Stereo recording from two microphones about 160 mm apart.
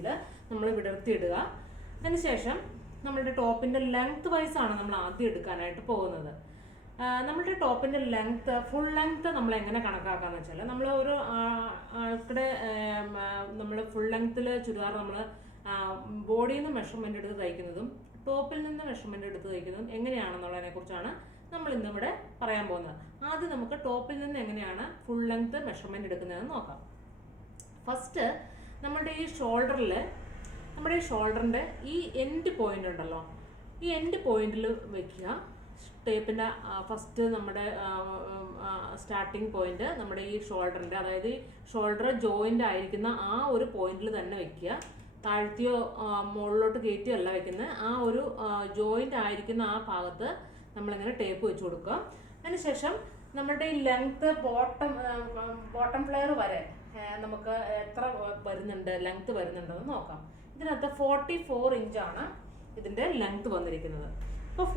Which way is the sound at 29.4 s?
40° right (ahead or behind).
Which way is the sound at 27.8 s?
40° right (ahead or behind).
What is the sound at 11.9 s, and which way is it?
A woman's voice, 35° right (ahead or behind).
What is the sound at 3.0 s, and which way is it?
A woman's voice, 35° right (ahead or behind).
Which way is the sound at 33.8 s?
35° right (ahead or behind).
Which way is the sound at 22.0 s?
40° right (ahead or behind).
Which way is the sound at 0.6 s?
45° right (ahead or behind).